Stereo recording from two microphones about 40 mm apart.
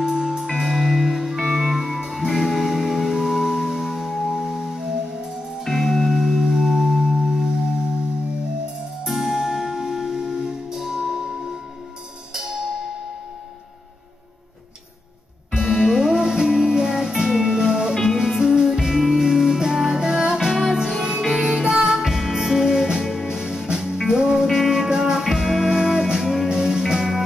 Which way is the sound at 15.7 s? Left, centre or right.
Centre.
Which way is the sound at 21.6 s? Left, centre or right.
Centre.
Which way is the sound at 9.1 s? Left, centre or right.
Centre.